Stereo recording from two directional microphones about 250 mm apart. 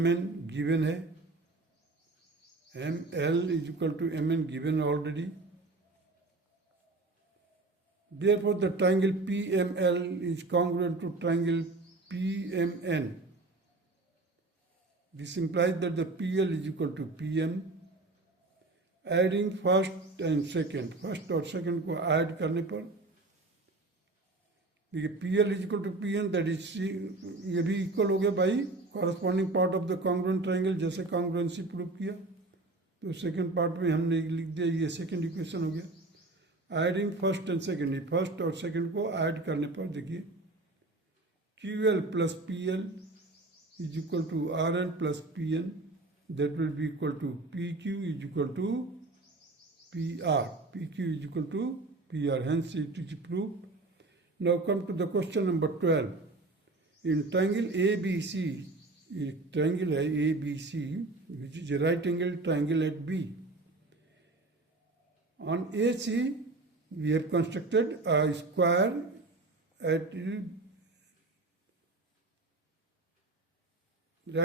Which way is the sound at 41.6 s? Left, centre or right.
Right.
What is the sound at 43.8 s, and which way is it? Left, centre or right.
Speech, right.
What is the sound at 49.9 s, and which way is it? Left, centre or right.
Speech, right.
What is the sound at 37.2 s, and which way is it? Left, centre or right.
Speech, right.